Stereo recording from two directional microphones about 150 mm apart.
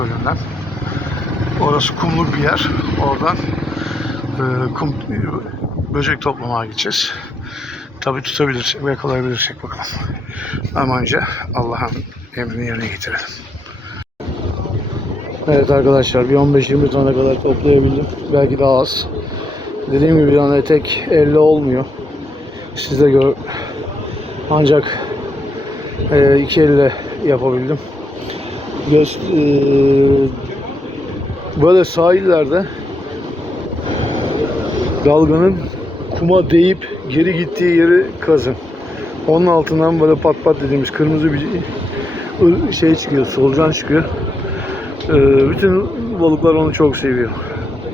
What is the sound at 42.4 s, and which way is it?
Speech, 25° right (ahead or behind).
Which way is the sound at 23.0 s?
25° right (ahead or behind).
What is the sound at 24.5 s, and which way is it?
Speech, 35° right (ahead or behind).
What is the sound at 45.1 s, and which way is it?
Speech, 10° right (ahead or behind).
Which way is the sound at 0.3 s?
20° left (ahead or behind).